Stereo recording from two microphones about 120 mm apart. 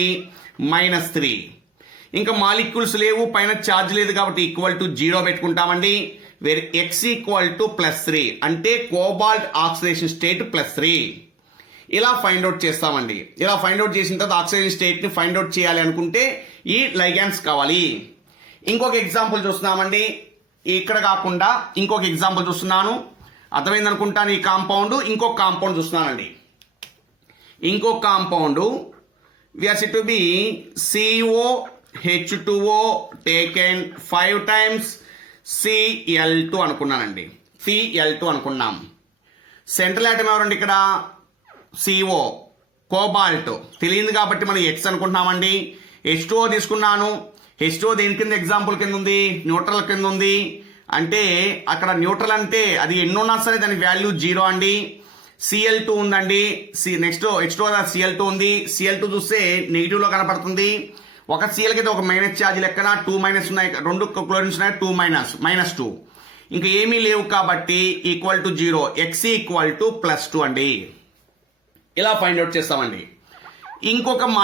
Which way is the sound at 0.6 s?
35° left (ahead or behind).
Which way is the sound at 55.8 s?
45° left (ahead or behind).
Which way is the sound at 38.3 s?
50° left (ahead or behind).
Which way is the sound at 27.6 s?
45° left (ahead or behind).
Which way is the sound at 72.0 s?
35° left (ahead or behind).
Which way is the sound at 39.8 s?
45° left (ahead or behind).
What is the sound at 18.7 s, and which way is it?
Speech, 40° left (ahead or behind).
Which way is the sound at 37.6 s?
35° left (ahead or behind).